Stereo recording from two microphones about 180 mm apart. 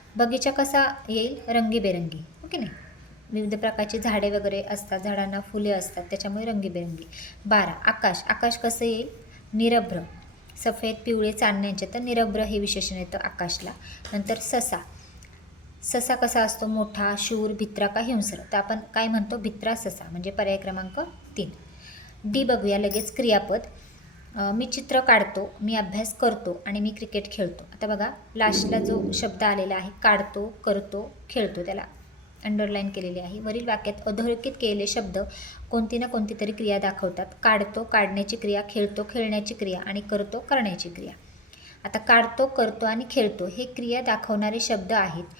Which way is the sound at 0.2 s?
50° left (ahead or behind).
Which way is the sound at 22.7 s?
50° left (ahead or behind).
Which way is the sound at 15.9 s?
50° left (ahead or behind).